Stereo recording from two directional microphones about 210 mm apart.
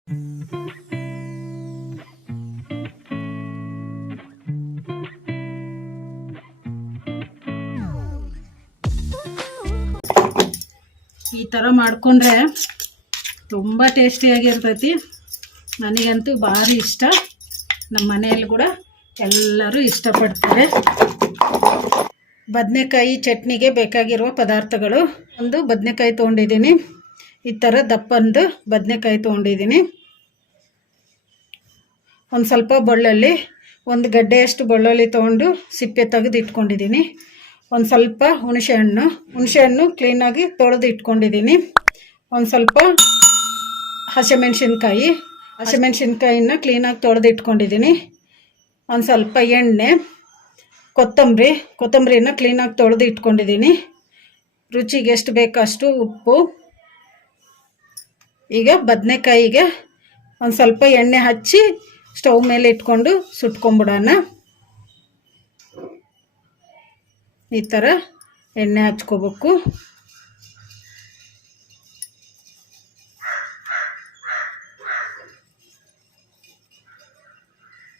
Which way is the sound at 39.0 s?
45° left (ahead or behind).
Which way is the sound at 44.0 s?
45° left (ahead or behind).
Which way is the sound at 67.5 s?
45° left (ahead or behind).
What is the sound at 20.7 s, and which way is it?
Dog, 15° left (ahead or behind).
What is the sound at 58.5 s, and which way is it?
A woman's voice, 45° left (ahead or behind).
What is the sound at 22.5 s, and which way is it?
A woman's voice, 40° left (ahead or behind).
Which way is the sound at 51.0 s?
45° left (ahead or behind).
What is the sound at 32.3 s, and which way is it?
Speech, 50° left (ahead or behind).